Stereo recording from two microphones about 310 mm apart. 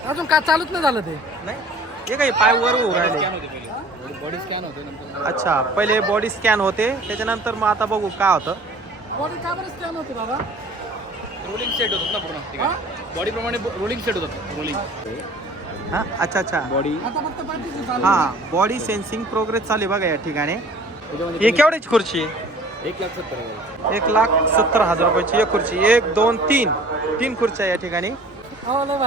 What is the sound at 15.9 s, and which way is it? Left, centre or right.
Speech, centre.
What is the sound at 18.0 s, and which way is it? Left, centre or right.
A man's voice, centre.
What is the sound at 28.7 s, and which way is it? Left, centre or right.
Speech, centre.